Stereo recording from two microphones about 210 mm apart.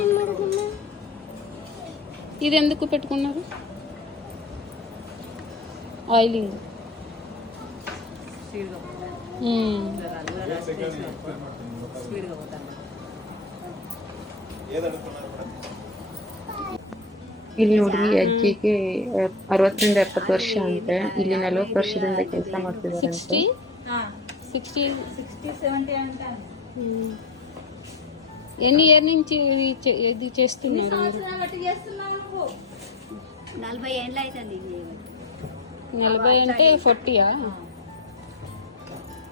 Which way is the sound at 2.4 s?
Centre (ahead or behind).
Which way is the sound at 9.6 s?
Centre (ahead or behind).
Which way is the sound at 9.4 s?
25° right (ahead or behind).